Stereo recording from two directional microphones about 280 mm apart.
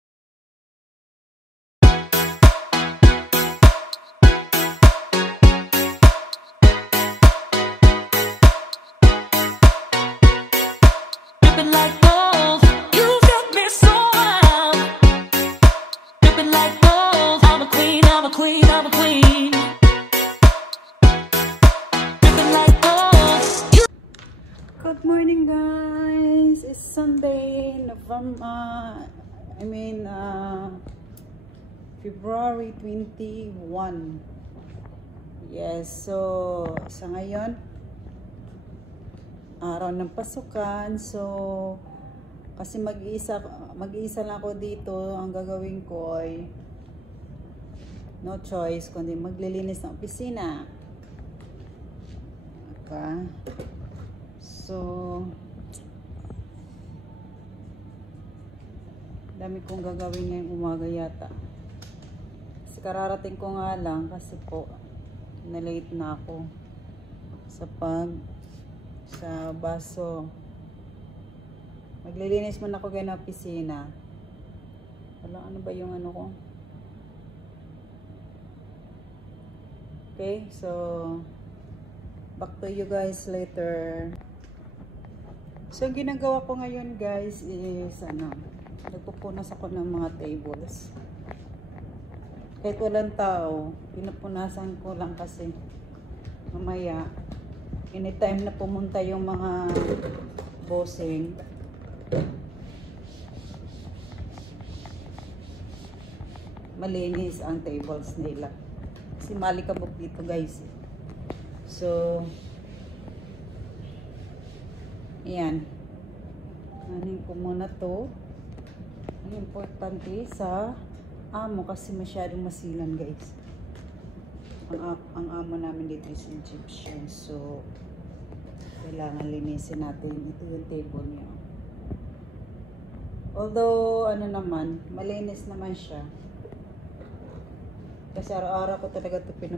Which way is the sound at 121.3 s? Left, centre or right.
Centre.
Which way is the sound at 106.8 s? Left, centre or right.
Centre.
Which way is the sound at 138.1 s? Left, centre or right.
Centre.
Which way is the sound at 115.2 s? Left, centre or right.
Centre.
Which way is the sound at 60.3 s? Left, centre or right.
Centre.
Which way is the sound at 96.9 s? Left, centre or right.
Centre.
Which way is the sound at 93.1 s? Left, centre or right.
Centre.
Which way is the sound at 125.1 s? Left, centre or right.
Right.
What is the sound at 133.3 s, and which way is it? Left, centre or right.
Speech, centre.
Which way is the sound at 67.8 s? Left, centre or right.
Centre.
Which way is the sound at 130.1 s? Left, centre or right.
Centre.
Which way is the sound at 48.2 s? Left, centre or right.
Centre.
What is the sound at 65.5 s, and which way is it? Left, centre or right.
A woman's voice, centre.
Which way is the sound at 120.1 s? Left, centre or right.
Right.